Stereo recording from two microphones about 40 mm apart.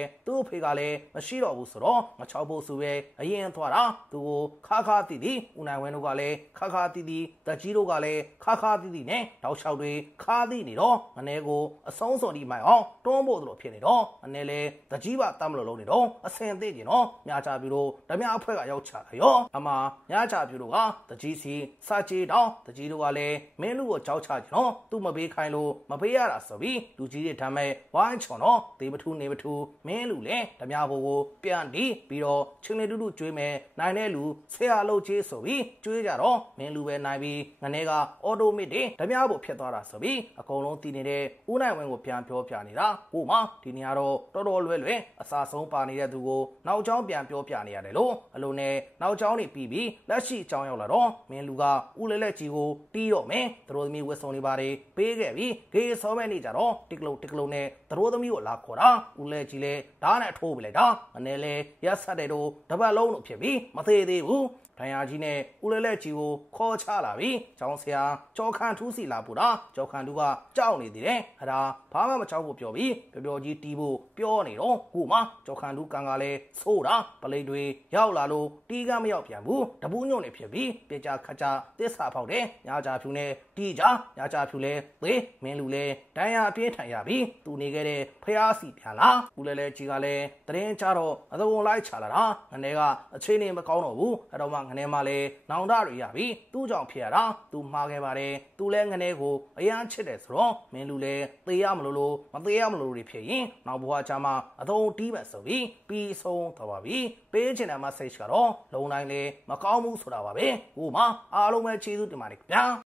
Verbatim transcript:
သူ့ဖေကလည်းမရှိတော့ဘူးဆိုတော့ငချောက်ဖို့ဆိုပဲအရင်သွားတာသူကိုခါခါတီတီဦးနိုင်ဝင်းတို့ကလည်းခါခါတီတီတကြီးတို့ကလည်းခါခါတီတီနဲ့တောက်လျှောက်တွေခါတီနေတော့ငနေကိုအဆုံးစော်ဒီမိုင်အောင်တွန်းဖို့တို့ဖြစ်နေတော့ငနေလေတကြီးပါတမ်းမလို့လုံးနေတော့အစင်သိကျင်တော့မြာချပြူတို့ဓမြအဖွဲ့ကရောက်ချလာရောအမမြာချပြူတို့ကတကြီးစီစာချေတောင်းတကြီးတို့ကလည်းမင်းလူကိုကြောက်ချကြတော့သူ့မပေးခိုင်းလို့မပေးရတာဆိုပြီးလူကြီးတွေဓမ်းမဲ့ဝိုင်းချွန်တော့တေးမထူးနေမထူးမင်းလူလည်းဓမြဘိုးကိုပြန်တီးပြီးတော့ချင်းလေးတူတူကျွေးမယ်နိုင်တဲ့လူဆရာလို့ချေးဆိုပြီးကျွေးကြတော့မင်းလူပဲနိုင်ပြီးငနေကအော်တိုမစ်တွေဓမြဘိုးဖြစ်သွားတာဆိုပြီးအကုန်လုံးတည်နေတဲ့ဦးနိုင်ဝင်းကိုပြန်ပြောပြနေတာကိုမှဒီနေရာတော့တော်တော်လွယ်လွယ်အစာဆုံးပါနေတဲ့သူကိုနောက်ကျောင်းပြန်ပြောပြနေရတယ်လို့အလုံးနဲ့နောက်ကျောင်းနေပြီးပြီးလက်ရှိကျောင်းရောက်လာတော့မင်းလူကဦးလဲလက်ကြီးကိုတီးတော့မင်းသူတို့သမီးဝတ်စုံတွေပါတယ်ပေးခဲ့ပြီးဂေးစောမဲ့နေကြတော့တစ်ကလုံးတစ်ကလုံးနဲ့သူတို့သမီးကိုလာခေါ်တာဦးလဲကြီးလဲဓာတ်နဲ့ထိုးပလိုက်တာအနေလဲရက်ဆက်တဲ့တို့တပတ်လုံးလို့ဖြစ်ပြီးမသေးသေးဘူးဒဏ်ရာကြီးနဲ့ဦးလဲလက်ကြီးကိုခေါ်ချလာပြီးကျောင်းဆရာကြောခန့်ထူးစီလာပို့တာကြောခန့်ထူးကကြောက်နေသေးတယ်အဲ့ဒါဘာမှမကြောက်ဖို့ပြောပြီးပျော်ပျော်ကြီးတီးဖို့ပြောနေတော့ကိုမှကြောခန့်ထူးကန်ကလည်းဆိုးတာပလိတ်တွေရောက်လာလို့တီးကမရောက်ပြန်ဘူးတပူးညွန့်နေဖြစ်ပြီးပြကြခကြတစ္ဆာဖောက်တယ်ညာကြဖြူနဲ့တီးကြညာကြဖြူလဲသေမင်းလူလဲဒဏ်ရာပြင်းထန်ရပြီးသူနေခဲ့တဲ့ဖျားစီပြန်လာဦးလဲလဲကြီးကလည်းတရင်ကြတော့အစုံလိုက်ချလာတာငနေကအခြေအနေမကောင်းတော့ဘူးအဲ့တော့မှငနေမှလည်းနောင်တတွေရပြီးသူ့ကြောင့်ဖြစ်ရတာသူမှားခဲ့ပါတယ်သူလဲငနေကိုအရန်ချစ်တယ်ဆိုတော့မင်းလူလဲသေရမလို့လို့မသေရမလို့တွေဖြစ်ရင်နောက်ဘဝချာမှာအသုံးတီးမယ်ဆိုပြီးပြီးဆုံးသွားပါပြီပေးချင်တဲ့ message ကတော့လုံတိုင်းလဲမကောင်းဘူးဆိုတာပါပဲဟိုမှာအားလုံးပဲကျေးဇူးတင်ပါတယ်ခင်ဗျာ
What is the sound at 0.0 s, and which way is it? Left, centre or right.
Speech, left.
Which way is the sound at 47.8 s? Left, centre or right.
Left.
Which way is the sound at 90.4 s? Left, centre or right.
Left.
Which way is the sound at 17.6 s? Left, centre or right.
Left.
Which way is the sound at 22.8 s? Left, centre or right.
Left.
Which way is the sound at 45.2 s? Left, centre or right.
Left.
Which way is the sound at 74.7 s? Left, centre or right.
Left.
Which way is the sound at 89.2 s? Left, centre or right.
Left.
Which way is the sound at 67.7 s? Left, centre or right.
Left.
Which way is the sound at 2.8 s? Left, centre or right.
Left.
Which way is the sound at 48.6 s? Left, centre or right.
Left.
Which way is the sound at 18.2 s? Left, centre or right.
Left.